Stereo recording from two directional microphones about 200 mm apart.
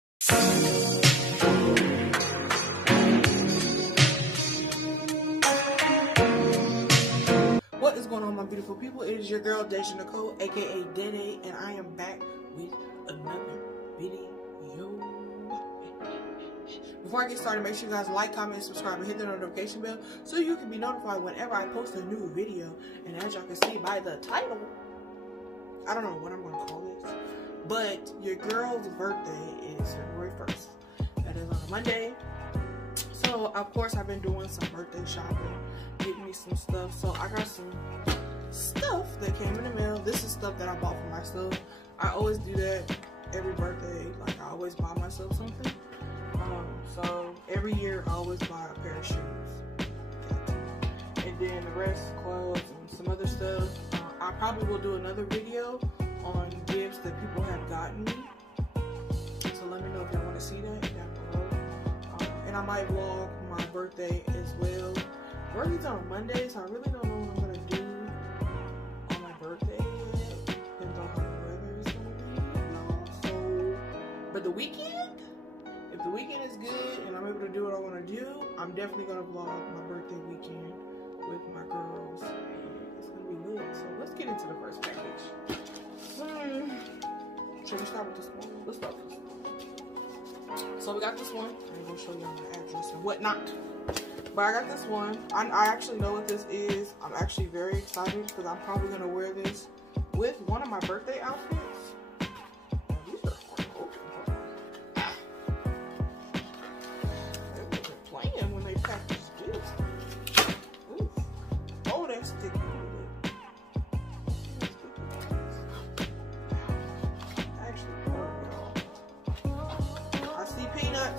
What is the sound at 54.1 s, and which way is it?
Music, 15° left (ahead or behind).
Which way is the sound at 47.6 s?
15° left (ahead or behind).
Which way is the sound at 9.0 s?
20° left (ahead or behind).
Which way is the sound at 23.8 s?
15° left (ahead or behind).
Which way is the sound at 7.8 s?
20° left (ahead or behind).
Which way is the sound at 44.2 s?
Centre (ahead or behind).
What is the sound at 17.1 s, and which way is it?
A woman's voice, 15° left (ahead or behind).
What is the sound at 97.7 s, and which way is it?
Speech, centre (ahead or behind).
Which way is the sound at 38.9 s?
20° left (ahead or behind).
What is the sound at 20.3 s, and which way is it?
Speech, 15° left (ahead or behind).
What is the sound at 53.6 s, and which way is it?
Music, centre (ahead or behind).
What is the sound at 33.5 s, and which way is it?
Speech, 15° left (ahead or behind).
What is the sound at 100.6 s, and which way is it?
Speech, centre (ahead or behind).